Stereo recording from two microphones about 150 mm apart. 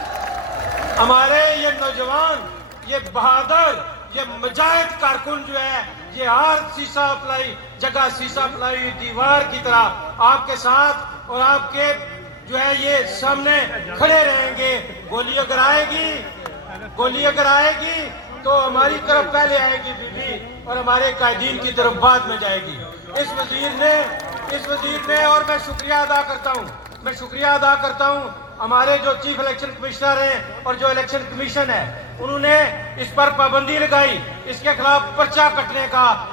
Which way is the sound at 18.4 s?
25° left (ahead or behind).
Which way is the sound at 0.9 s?
20° left (ahead or behind).